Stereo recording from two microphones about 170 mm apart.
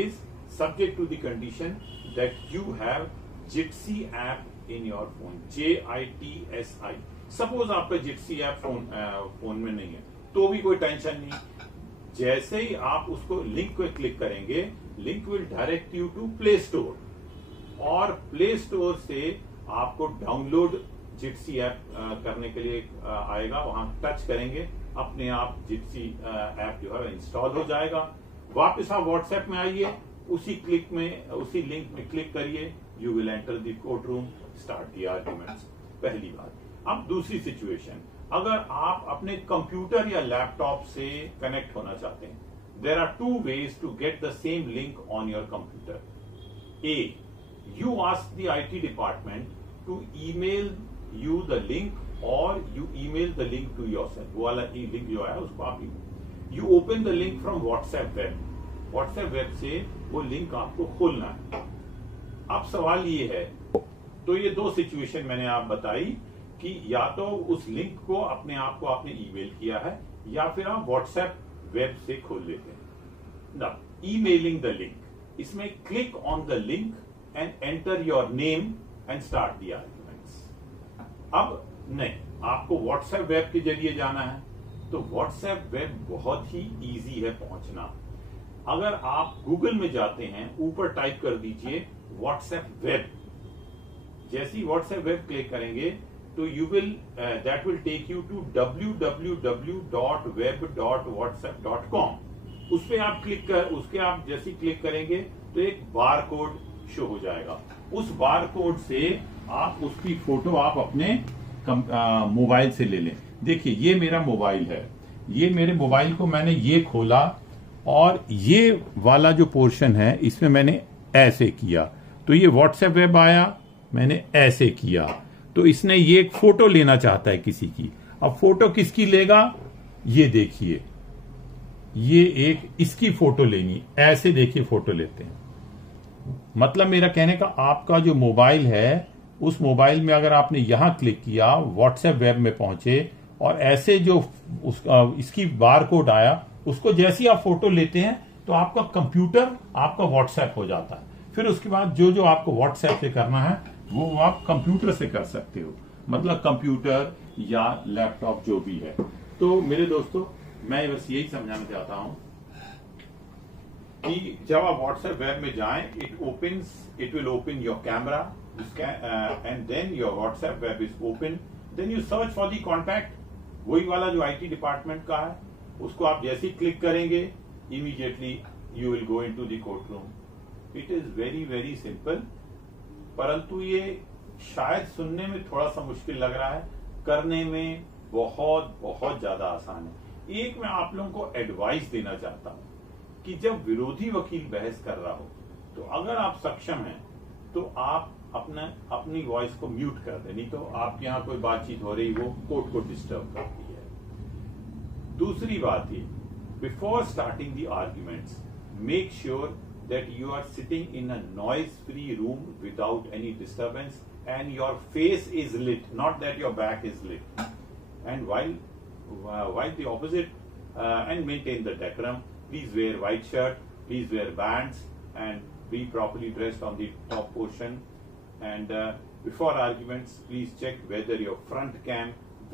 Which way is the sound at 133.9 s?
90° left.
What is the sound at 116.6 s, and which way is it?
Speech, 35° left (ahead or behind).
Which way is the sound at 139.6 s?
60° left (ahead or behind).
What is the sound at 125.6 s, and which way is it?
Speech, 85° left.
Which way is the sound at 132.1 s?
75° left (ahead or behind).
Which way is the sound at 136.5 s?
65° left (ahead or behind).